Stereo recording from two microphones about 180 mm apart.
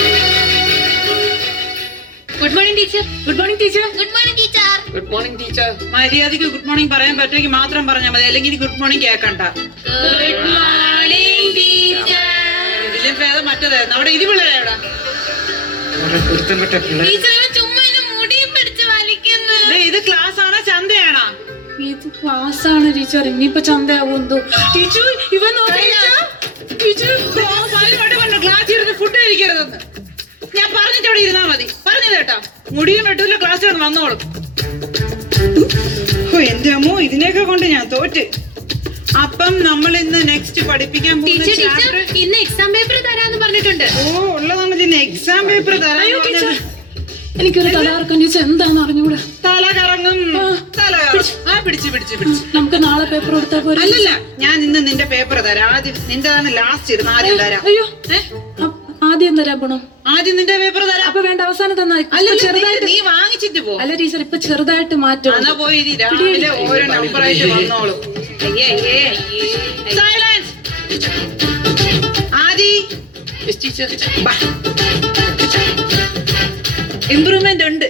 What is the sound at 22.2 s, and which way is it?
Speech, 50° right (ahead or behind).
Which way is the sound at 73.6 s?
50° right (ahead or behind).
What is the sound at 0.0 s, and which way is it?
Music, 45° right (ahead or behind).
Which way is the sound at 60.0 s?
50° right (ahead or behind).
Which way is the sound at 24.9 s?
50° right (ahead or behind).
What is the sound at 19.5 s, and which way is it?
Whimper, 50° right (ahead or behind).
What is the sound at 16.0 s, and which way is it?
Music, 50° right (ahead or behind).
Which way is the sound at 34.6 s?
50° right (ahead or behind).